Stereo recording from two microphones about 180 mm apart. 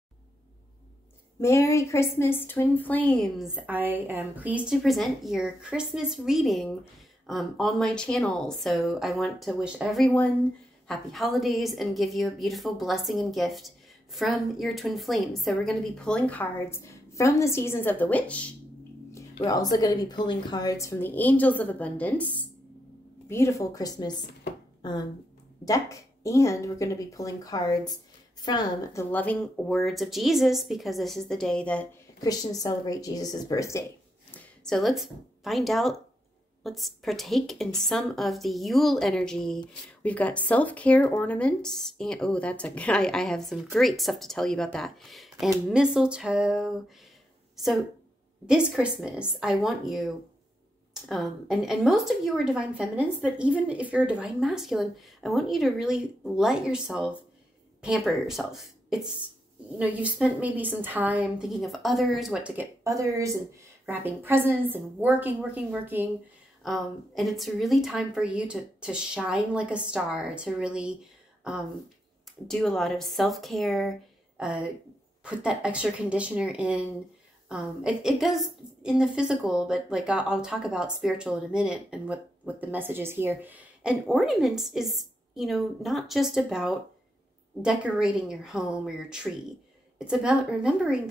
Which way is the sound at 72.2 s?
Centre (ahead or behind).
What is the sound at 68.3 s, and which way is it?
A woman's voice, 5° right (ahead or behind).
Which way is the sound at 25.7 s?
15° left (ahead or behind).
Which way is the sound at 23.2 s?
15° left (ahead or behind).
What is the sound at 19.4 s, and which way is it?
A woman's voice, 20° left (ahead or behind).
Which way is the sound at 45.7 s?
5° right (ahead or behind).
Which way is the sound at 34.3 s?
Centre (ahead or behind).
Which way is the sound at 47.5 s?
Centre (ahead or behind).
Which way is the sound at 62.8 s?
20° right (ahead or behind).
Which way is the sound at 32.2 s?
20° left (ahead or behind).